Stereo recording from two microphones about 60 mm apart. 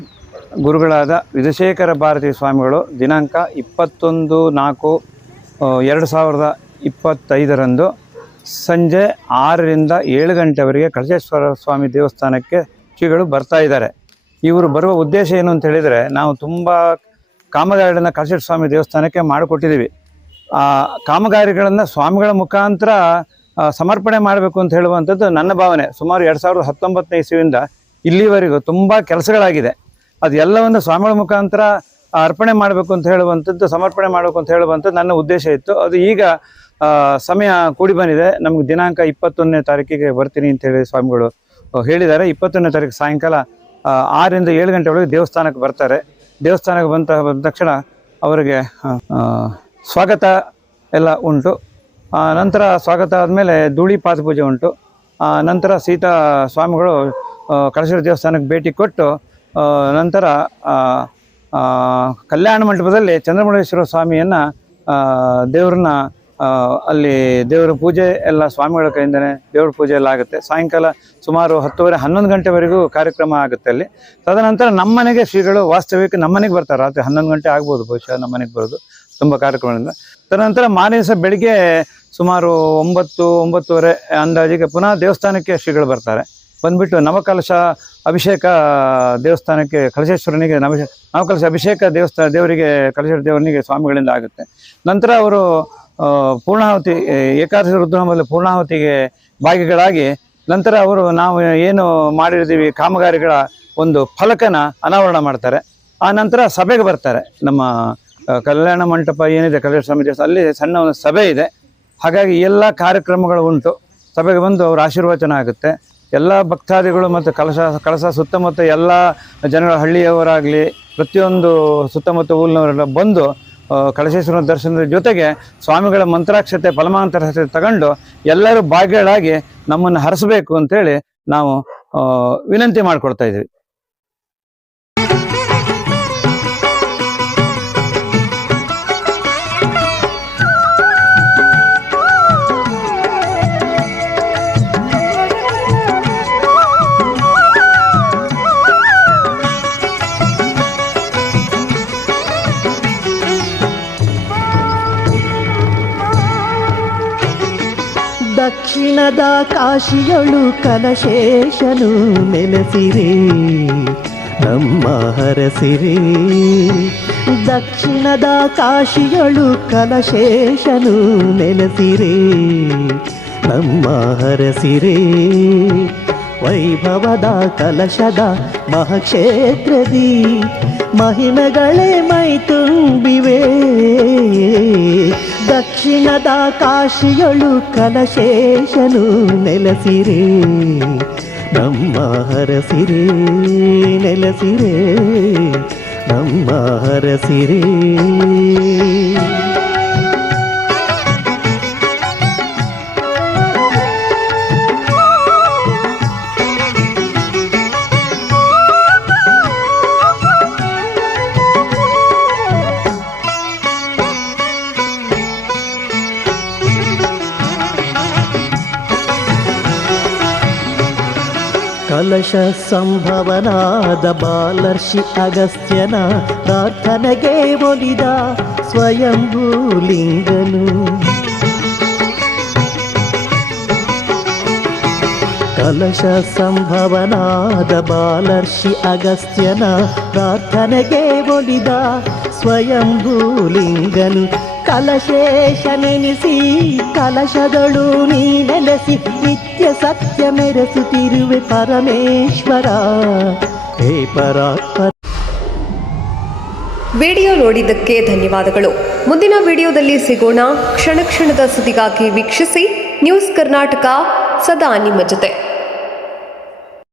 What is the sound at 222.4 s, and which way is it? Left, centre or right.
Music, left.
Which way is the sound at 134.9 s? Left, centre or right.
Left.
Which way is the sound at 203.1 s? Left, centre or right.
Left.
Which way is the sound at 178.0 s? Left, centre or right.
Left.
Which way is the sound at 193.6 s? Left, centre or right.
Left.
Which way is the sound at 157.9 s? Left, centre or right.
Left.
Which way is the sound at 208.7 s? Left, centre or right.
Left.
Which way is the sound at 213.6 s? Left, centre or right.
Left.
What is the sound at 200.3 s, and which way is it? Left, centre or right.
Music, left.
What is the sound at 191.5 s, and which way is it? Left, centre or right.
Music, left.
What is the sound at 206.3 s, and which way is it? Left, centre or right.
Sitar, left.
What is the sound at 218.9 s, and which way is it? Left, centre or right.
Music, left.